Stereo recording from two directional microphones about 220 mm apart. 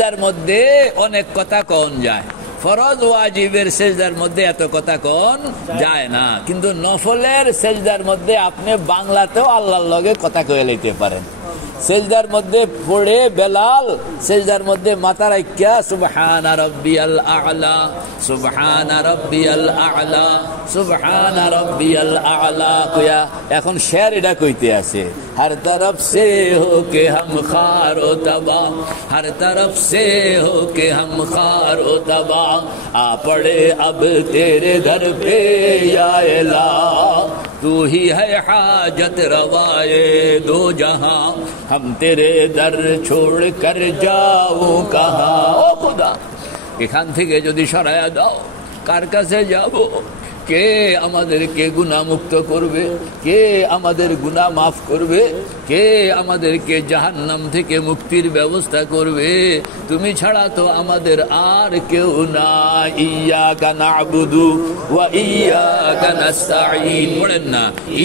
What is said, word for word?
তার মধ্যে অনেক কথা কোন যায়, ফরজ ওয়াজিবের সেজদার মধ্যে এত কথা কোন যায় না, কিন্তু নফলের সেজদার মধ্যে আপনি বাংলাতেও আল্লাহর লগে কথা কয়ে লইতে পারেন। সেজদার মধ্যে পড়ে বেলাল সেজদার মধ্যে মাথা রাখিয়া সুবহানা রাব্বিয়াল আ'লা সুবহানা রাব্বিয়াল আ'লা সুবহানা রাব্বিয়াল আ'লা কইয়া এখন শের এটা কইতে আছে, हर तरफ से हो के हम खारो तबा, हर तरफ से हो के हम खारो तबा, आ पड़े अब तेरे दर पे या इला, तू ही है हाजत रवाए दो जहां, हम तेरे दर छोड़ कर जाऊं कहां। ओ खुदा এখান থেকে যদি সরায়া দাও কার কাছে যাব, কে আমাদেরকে গুনাহ মুক্ত করবে, কে আমাদের গুনাহ মাফ করবে, কে আমাদেরকে জাহান্নাম থেকে মুক্তির ব্যবস্থা করবে, তুমি ছাড়া তো আমাদের আর কেউ নাই। ইয়্যাকা না'বুদু ওয়া ইয়্যাকা নাস্তাঈন, বলেন না।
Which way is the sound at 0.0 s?
35° left (ahead or behind).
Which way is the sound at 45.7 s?
40° left (ahead or behind).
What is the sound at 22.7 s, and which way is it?
Mantra, 35° left (ahead or behind).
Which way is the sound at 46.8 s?
45° left (ahead or behind).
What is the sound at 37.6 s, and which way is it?
A man's voice, 45° left (ahead or behind).